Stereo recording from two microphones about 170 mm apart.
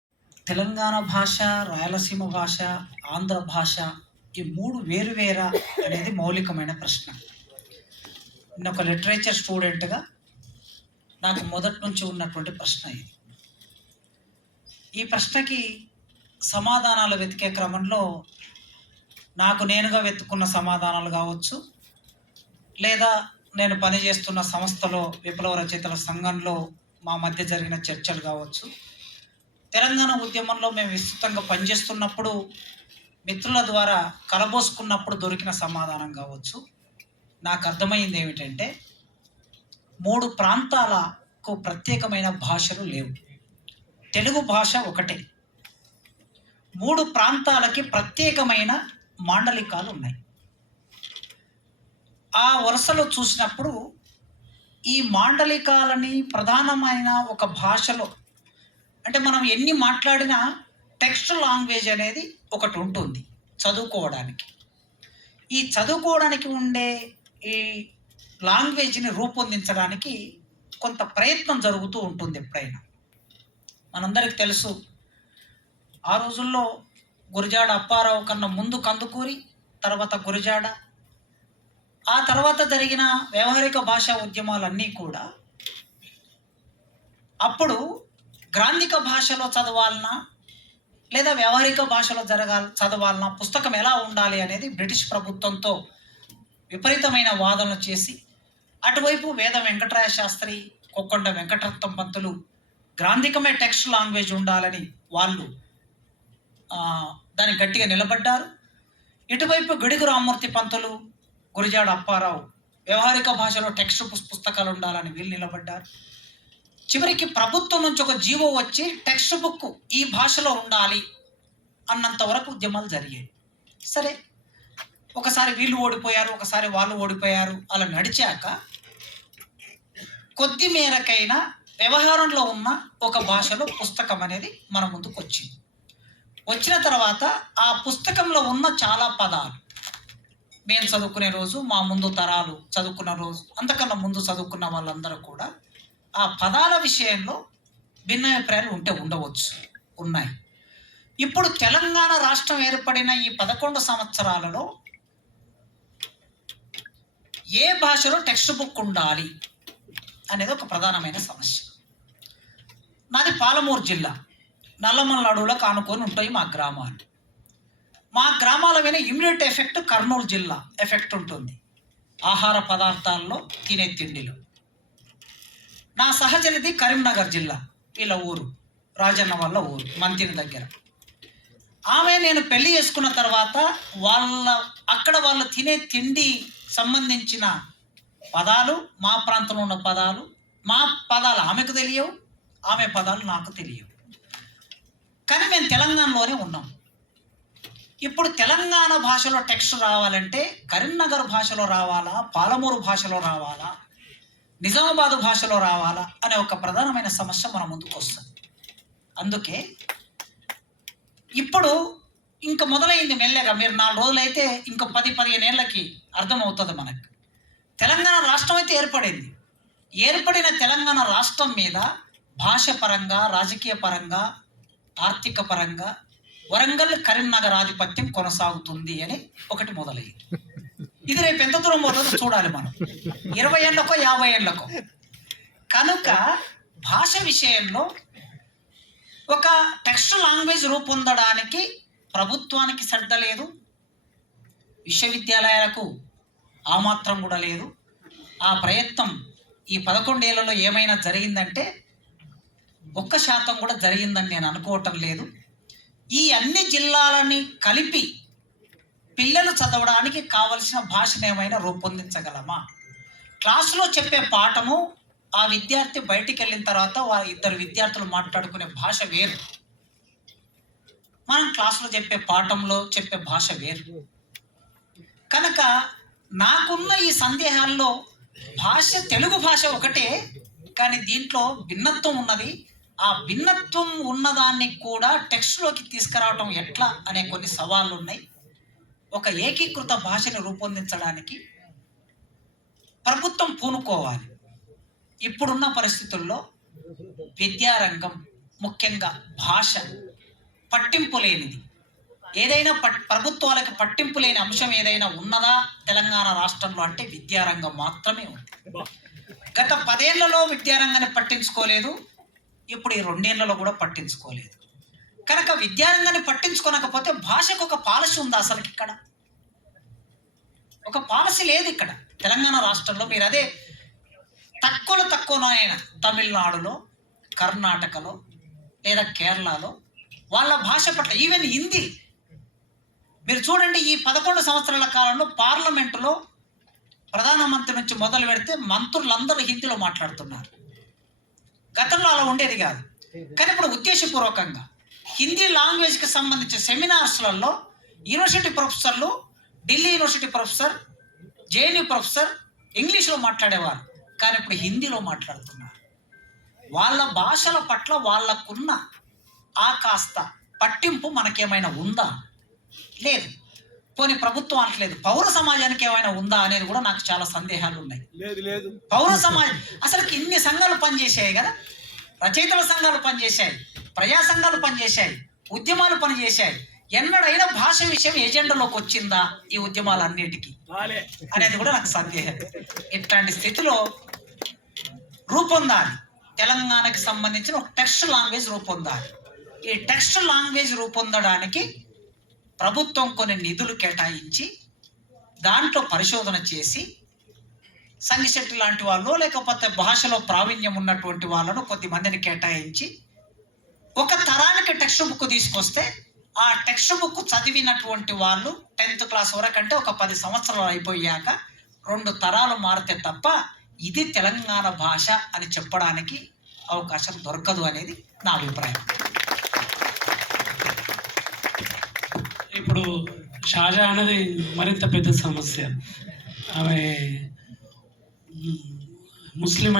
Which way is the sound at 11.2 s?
35° left (ahead or behind).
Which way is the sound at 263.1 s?
35° left (ahead or behind).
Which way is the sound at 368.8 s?
35° left (ahead or behind).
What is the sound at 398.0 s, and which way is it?
A man's voice, 35° left (ahead or behind).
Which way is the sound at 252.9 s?
35° left (ahead or behind).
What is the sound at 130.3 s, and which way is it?
A woman's voice, 35° left (ahead or behind).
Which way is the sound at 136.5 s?
35° left (ahead or behind).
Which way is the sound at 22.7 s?
35° left (ahead or behind).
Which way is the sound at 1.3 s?
35° left (ahead or behind).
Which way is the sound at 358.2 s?
35° left (ahead or behind).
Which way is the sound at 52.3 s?
35° left (ahead or behind).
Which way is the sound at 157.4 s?
35° left (ahead or behind).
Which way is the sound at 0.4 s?
15° left (ahead or behind).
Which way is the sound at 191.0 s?
35° left (ahead or behind).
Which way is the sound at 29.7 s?
35° left (ahead or behind).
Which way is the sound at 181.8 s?
35° left (ahead or behind).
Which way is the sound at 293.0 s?
35° left (ahead or behind).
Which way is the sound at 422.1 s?
35° left (ahead or behind).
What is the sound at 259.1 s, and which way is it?
A woman's voice, 35° left (ahead or behind).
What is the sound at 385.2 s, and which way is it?
A man's voice, 35° left (ahead or behind).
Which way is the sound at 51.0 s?
45° right (ahead or behind).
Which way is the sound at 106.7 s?
35° left (ahead or behind).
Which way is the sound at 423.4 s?
35° left (ahead or behind).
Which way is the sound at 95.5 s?
30° left (ahead or behind).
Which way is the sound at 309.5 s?
35° left (ahead or behind).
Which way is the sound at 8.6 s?
35° left (ahead or behind).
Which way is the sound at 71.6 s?
35° left (ahead or behind).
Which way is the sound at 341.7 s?
35° left (ahead or behind).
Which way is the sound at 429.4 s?
35° left (ahead or behind).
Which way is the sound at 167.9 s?
35° left (ahead or behind).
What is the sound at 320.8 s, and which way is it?
A woman's voice, 35° left (ahead or behind).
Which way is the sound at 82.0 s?
30° left (ahead or behind).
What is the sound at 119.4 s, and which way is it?
A woman's voice, 35° left (ahead or behind).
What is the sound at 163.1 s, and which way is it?
A woman's voice, 35° left (ahead or behind).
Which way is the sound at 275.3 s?
35° left (ahead or behind).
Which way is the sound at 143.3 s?
35° left (ahead or behind).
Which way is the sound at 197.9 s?
35° left (ahead or behind).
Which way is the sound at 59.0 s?
35° left (ahead or behind).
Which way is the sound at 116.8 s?
35° left (ahead or behind).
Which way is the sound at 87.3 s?
35° left (ahead or behind).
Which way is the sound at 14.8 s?
35° left (ahead or behind).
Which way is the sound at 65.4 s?
35° left (ahead or behind).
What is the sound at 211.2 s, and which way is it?
Speech, 35° left (ahead or behind).